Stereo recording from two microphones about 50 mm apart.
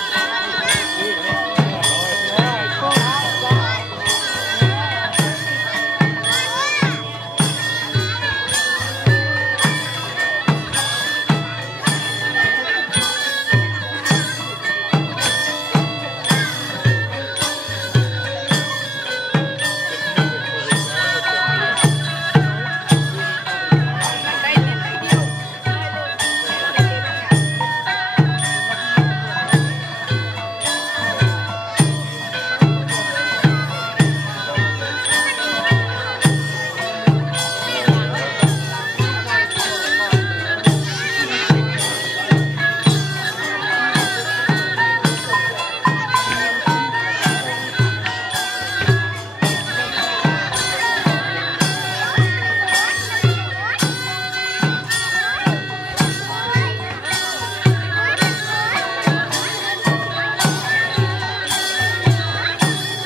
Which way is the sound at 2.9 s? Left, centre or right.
Centre.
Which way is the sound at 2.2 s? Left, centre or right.
Centre.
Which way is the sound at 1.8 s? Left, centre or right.
Centre.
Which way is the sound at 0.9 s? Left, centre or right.
Centre.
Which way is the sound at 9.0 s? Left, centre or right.
Centre.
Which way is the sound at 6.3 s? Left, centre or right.
Centre.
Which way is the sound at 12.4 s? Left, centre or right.
Centre.